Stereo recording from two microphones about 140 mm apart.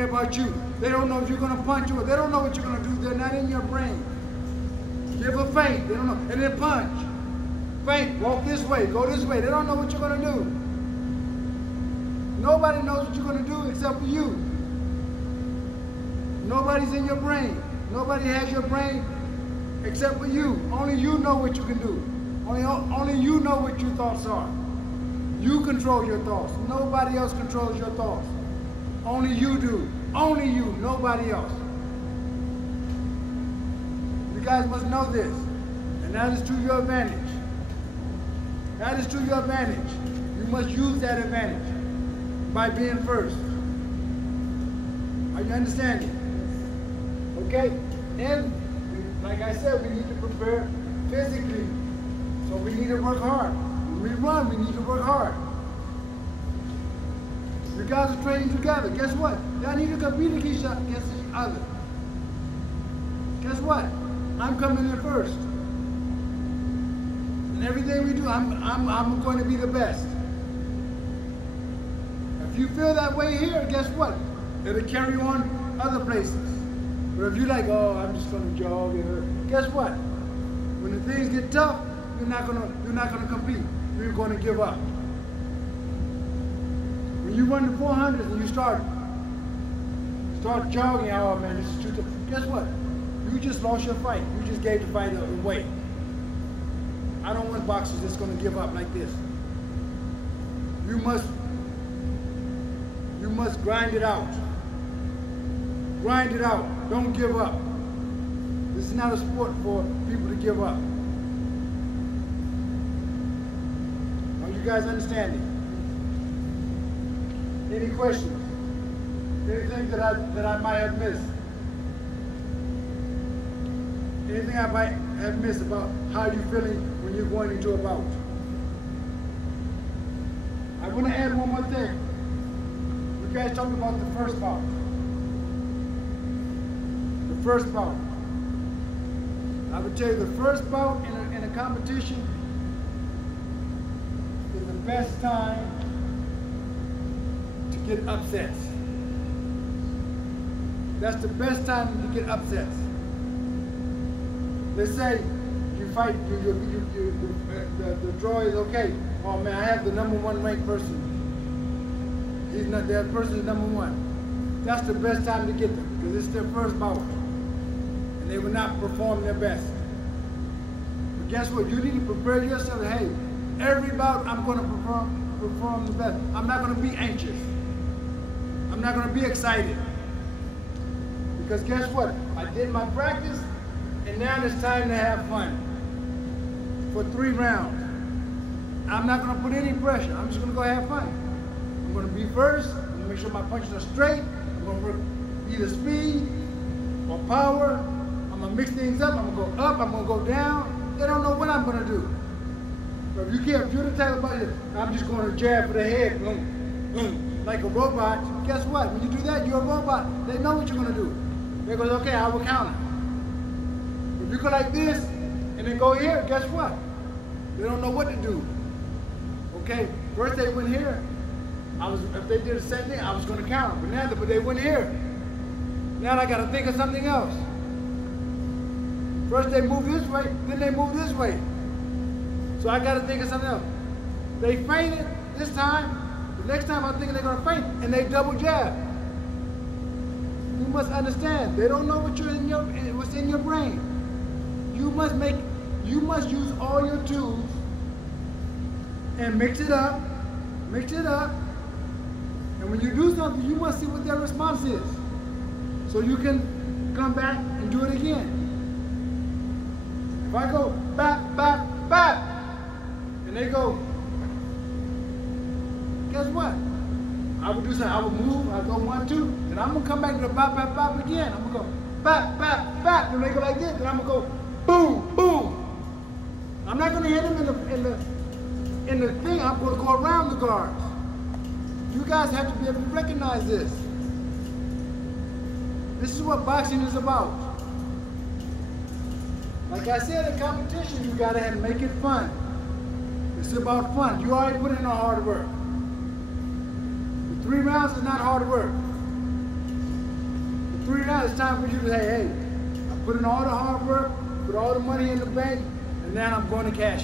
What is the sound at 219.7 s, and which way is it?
A man's voice, 10° right (ahead or behind).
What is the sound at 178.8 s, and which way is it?
Speech, 10° right (ahead or behind).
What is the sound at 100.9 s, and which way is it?
Speech, 10° right (ahead or behind).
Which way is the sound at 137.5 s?
10° right (ahead or behind).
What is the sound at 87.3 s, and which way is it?
A man's voice, 5° right (ahead or behind).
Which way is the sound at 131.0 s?
5° right (ahead or behind).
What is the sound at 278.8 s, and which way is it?
Speech, 5° right (ahead or behind).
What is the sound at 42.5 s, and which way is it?
A man's voice, 5° right (ahead or behind).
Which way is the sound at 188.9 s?
10° right (ahead or behind).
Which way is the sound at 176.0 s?
10° right (ahead or behind).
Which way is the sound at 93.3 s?
10° right (ahead or behind).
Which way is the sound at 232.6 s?
10° right (ahead or behind).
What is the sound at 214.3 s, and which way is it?
A man's voice, 10° right (ahead or behind).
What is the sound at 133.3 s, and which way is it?
Speech, 10° right (ahead or behind).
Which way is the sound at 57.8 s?
10° right (ahead or behind).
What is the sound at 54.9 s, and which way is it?
Speech, 10° right (ahead or behind).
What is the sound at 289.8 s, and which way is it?
A man's voice, 5° right (ahead or behind).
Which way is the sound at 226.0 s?
10° right (ahead or behind).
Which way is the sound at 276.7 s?
5° right (ahead or behind).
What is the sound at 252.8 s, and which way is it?
Speech, 10° right (ahead or behind).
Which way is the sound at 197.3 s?
5° right (ahead or behind).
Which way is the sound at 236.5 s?
10° right (ahead or behind).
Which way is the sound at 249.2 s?
10° right (ahead or behind).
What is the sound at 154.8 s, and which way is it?
A man's voice, 10° right (ahead or behind).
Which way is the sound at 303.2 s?
10° right (ahead or behind).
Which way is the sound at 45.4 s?
5° right (ahead or behind).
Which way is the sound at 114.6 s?
10° right (ahead or behind).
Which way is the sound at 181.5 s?
5° right (ahead or behind).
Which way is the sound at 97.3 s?
5° right (ahead or behind).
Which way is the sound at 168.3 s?
10° right (ahead or behind).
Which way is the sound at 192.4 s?
10° right (ahead or behind).